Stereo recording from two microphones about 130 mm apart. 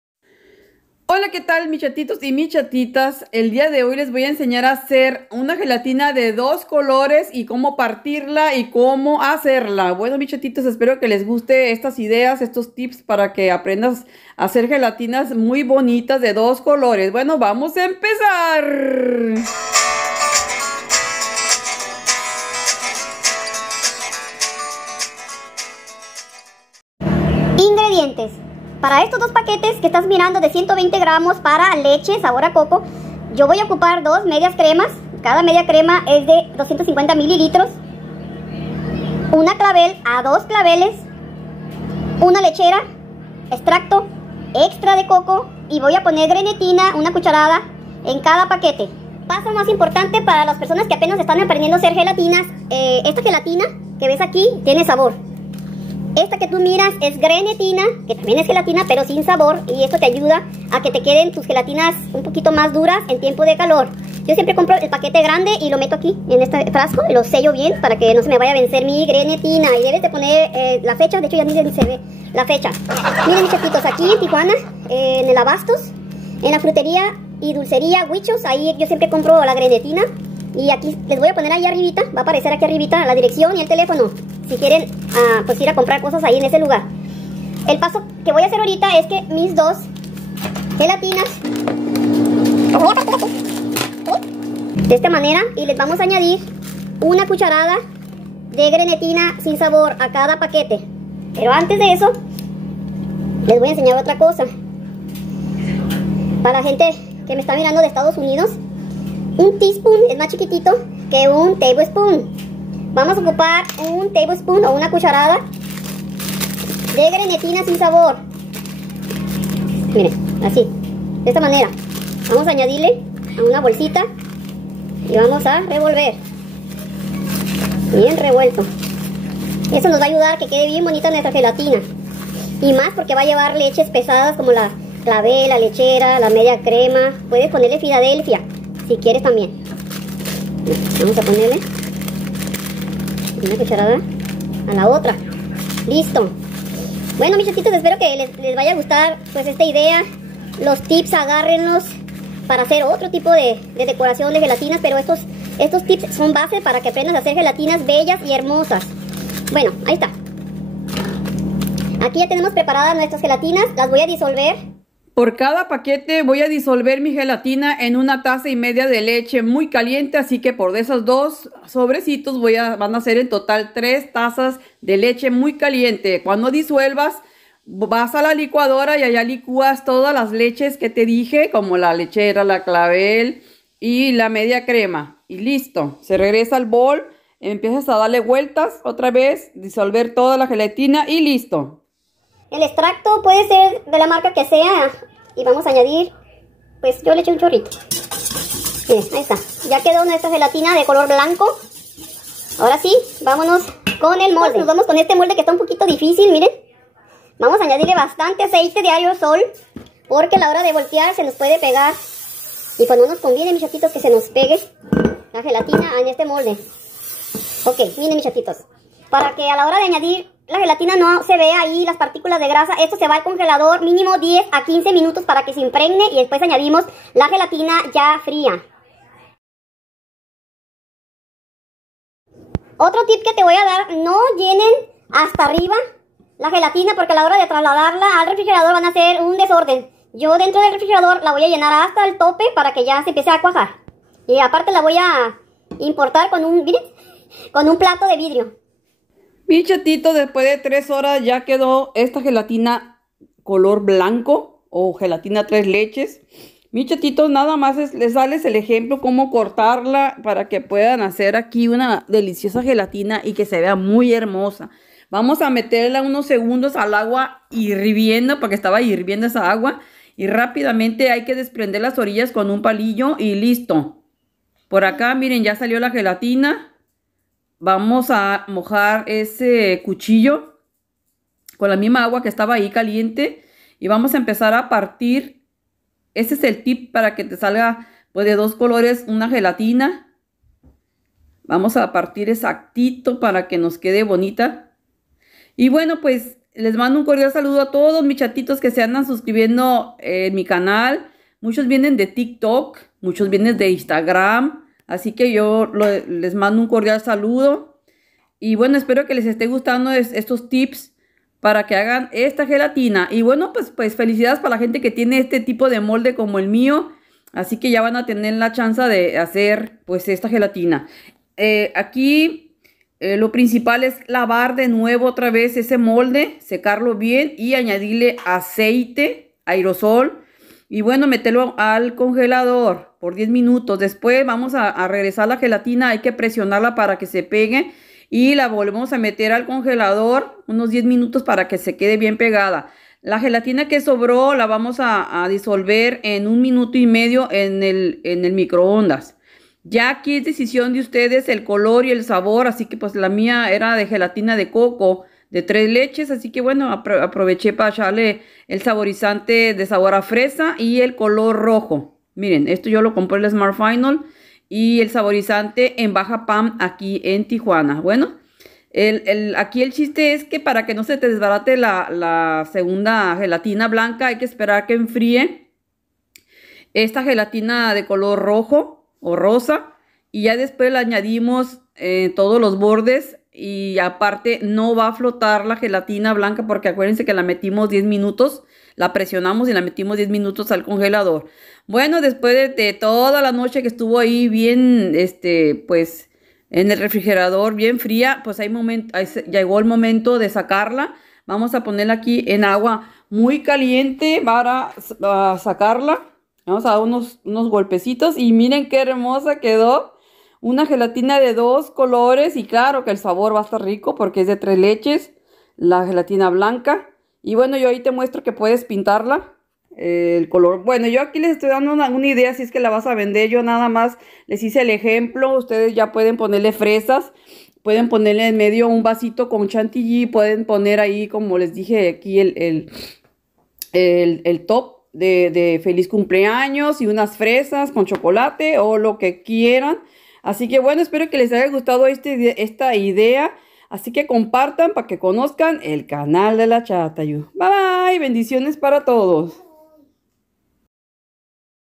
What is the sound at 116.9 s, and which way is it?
A child's voice, 25° right (ahead or behind).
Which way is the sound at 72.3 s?
15° right (ahead or behind).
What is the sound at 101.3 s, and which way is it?
Speech, 5° right (ahead or behind).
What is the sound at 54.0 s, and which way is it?
A child's voice, 15° right (ahead or behind).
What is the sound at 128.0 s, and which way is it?
A woman's voice, 35° right (ahead or behind).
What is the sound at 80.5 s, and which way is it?
A child's voice, 25° right (ahead or behind).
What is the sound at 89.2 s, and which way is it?
A child's voice, 25° right (ahead or behind).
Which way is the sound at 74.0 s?
15° right (ahead or behind).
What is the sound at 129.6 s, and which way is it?
A woman's voice, 25° right (ahead or behind).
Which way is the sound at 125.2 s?
35° right (ahead or behind).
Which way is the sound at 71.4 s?
30° right (ahead or behind).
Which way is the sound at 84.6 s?
10° right (ahead or behind).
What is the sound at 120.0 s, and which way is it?
A child's voice, 30° right (ahead or behind).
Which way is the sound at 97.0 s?
35° right (ahead or behind).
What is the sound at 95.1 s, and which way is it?
Speech, 15° right (ahead or behind).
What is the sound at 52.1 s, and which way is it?
A child's voice, 20° right (ahead or behind).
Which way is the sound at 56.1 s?
25° right (ahead or behind).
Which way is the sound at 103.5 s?
30° right (ahead or behind).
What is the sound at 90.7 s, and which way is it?
A child's voice, 20° right (ahead or behind).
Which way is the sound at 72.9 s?
Centre (ahead or behind).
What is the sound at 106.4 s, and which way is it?
A child's voice, 30° right (ahead or behind).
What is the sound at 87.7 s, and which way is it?
Speech, 5° left (ahead or behind).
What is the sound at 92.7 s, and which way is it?
A child's voice, 20° right (ahead or behind).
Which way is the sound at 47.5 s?
Centre (ahead or behind).